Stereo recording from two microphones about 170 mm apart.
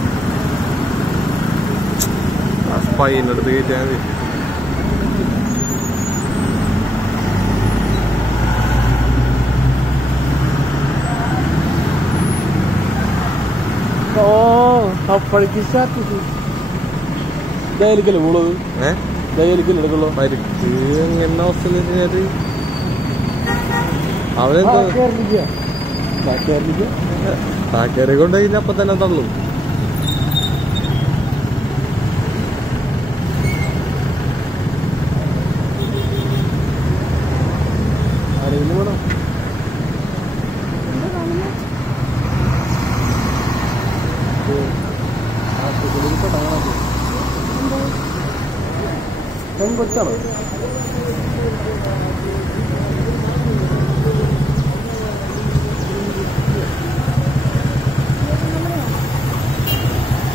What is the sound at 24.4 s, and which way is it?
Speech, 25° right (ahead or behind).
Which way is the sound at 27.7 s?
25° right (ahead or behind).